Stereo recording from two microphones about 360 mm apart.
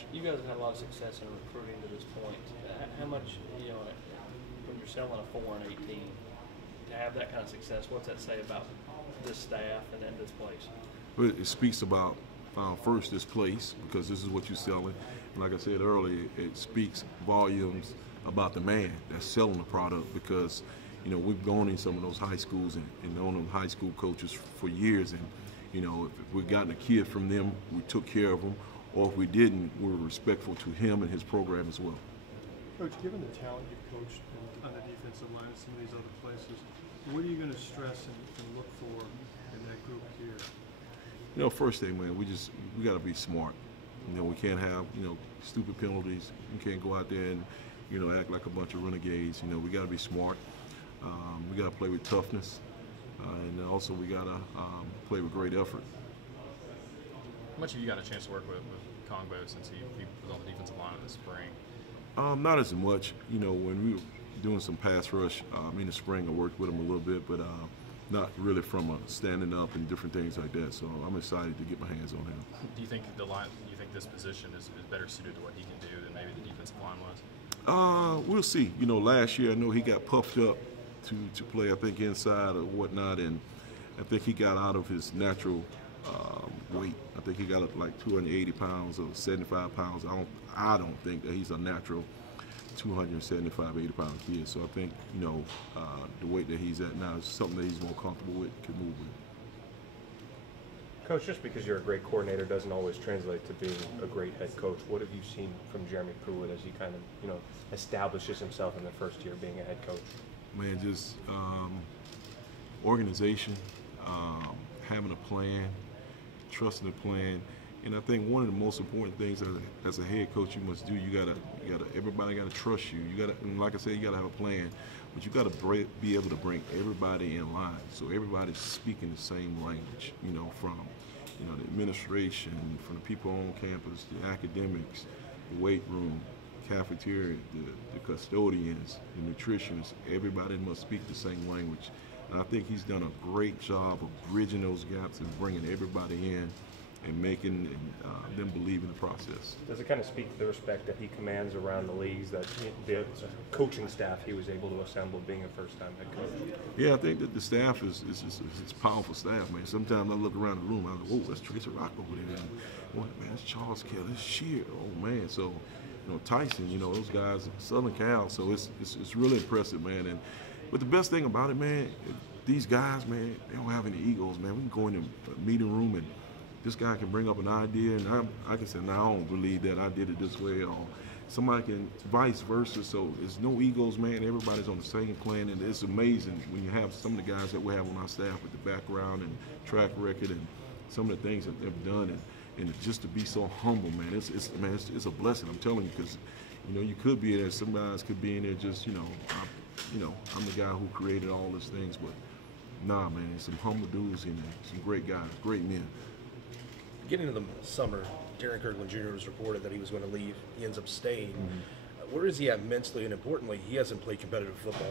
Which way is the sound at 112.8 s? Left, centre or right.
Left.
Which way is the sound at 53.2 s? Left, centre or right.
Left.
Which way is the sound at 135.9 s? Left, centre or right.
Left.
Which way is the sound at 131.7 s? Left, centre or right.
Left.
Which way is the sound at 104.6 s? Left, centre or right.
Centre.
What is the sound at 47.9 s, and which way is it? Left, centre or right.
Speech, left.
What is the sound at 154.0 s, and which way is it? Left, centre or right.
Speech, left.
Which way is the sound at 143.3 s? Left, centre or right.
Left.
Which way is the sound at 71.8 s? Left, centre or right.
Left.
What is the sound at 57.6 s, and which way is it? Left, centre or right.
Speech, right.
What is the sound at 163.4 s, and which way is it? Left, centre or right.
Speech, left.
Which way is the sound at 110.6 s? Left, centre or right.
Left.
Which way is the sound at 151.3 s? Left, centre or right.
Centre.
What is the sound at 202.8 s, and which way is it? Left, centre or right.
Speech, left.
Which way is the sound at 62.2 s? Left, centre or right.
Left.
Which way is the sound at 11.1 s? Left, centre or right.
Left.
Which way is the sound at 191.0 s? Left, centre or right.
Left.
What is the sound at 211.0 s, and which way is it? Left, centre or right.
Speech, centre.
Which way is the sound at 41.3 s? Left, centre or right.
Left.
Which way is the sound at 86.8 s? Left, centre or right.
Left.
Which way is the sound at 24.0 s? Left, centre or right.
Left.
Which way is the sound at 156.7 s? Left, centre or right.
Left.